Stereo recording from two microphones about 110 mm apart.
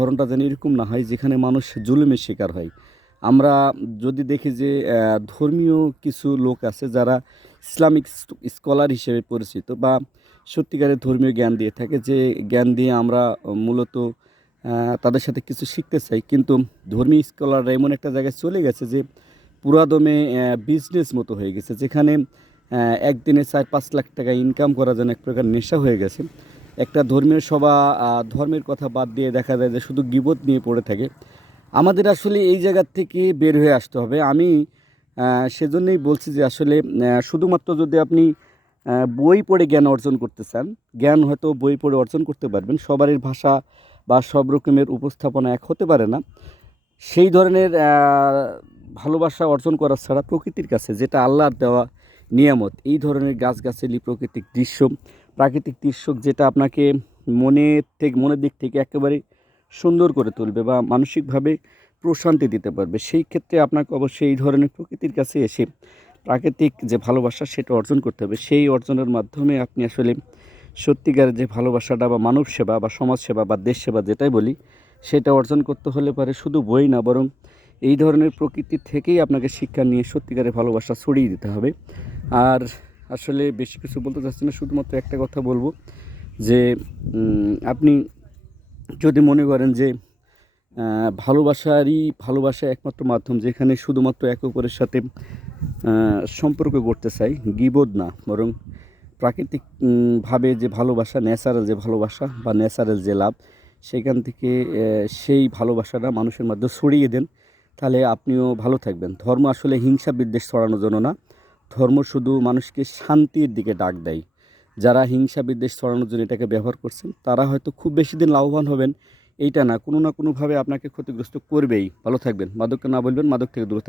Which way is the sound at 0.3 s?
40° right (ahead or behind).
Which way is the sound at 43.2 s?
85° right.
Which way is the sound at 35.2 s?
30° right (ahead or behind).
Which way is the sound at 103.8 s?
30° right (ahead or behind).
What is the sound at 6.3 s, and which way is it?
Speech, 45° right (ahead or behind).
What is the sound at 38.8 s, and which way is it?
Speech, 25° right (ahead or behind).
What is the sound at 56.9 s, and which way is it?
Speech, 30° right (ahead or behind).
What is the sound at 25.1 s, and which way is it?
Speech, 50° right (ahead or behind).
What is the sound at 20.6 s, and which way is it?
Speech, 40° right (ahead or behind).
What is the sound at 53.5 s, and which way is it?
Speech, 60° right (ahead or behind).